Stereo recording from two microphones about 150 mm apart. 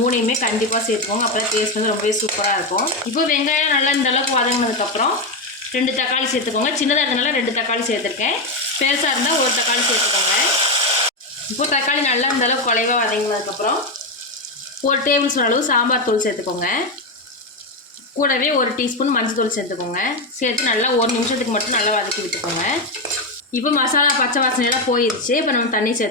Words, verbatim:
மூணையுமே கண்டிப்பாக சேர்த்துக்கோங்க. அப்போ தான் டேஸ்ட் வந்து ரொம்பவே சூப்பராக இருக்கும். இப்போ வெங்காயம் நல்லா இந்த அளவுக்கு வதங்கினதுக்கப்புறம் ரெண்டு தக்காளி சேர்த்துக்கோங்க. சின்னதாக இருந்தனால ரெண்டு தக்காளி சேர்த்துருக்கேன். பெருசாக இருந்தால் ஒரு தக்காளி சேர்த்துக்கோங்க. இப்போ தக்காளி நல்லா இந்த அளவுக்கு குலைவாக வதங்கினதுக்கப்புறம் ஒரு டேபிள் ஸ்பூன் அளவு சாம்பார் தூள் சேர்த்துக்கோங்க. கூடவே ஒரு டீஸ்பூன் மஞ்சள் தூள் சேர்த்துக்கோங்க. சேர்த்து நல்லா ஒரு நிமிஷத்துக்கு மட்டும் நல்லா வதக்கி விட்டுக்கோங்க. இப்போ மசாலா பச்சை வாசனையெல்லாம் போயிடுச்சு. இப்போ நம்ம தண்ணி சேர்த்து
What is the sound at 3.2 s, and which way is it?
Speech, 60° left (ahead or behind).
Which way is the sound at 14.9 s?
65° left (ahead or behind).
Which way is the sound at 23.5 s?
60° left (ahead or behind).